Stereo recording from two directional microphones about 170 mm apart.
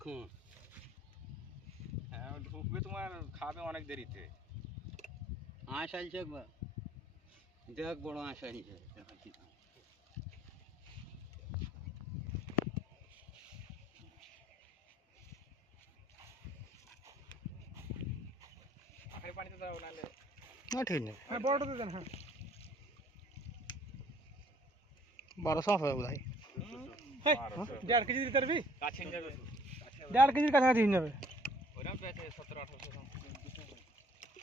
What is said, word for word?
এখন হ্যাঁ ঢুকবে তোমার খাবে অনেক দেরিতে আঁশ আলছে একবার দেখ বড় আঁশ আলছে দেখাচ্ছি আখের পানিতে দাও নালে না ঠিক নেই হ্যাঁ বড়টাতে দেন হ্যাঁ বারোশো হবে ভাই দেড় কেজি দিতে পারবি কাছে যাবে দেড় কেজির কাছাকাছি যাবে ওইটা পেয়েছে সতেরো আঠারোশো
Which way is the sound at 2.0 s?
5° right (ahead or behind).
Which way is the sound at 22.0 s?
40° left (ahead or behind).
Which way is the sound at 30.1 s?
10° right (ahead or behind).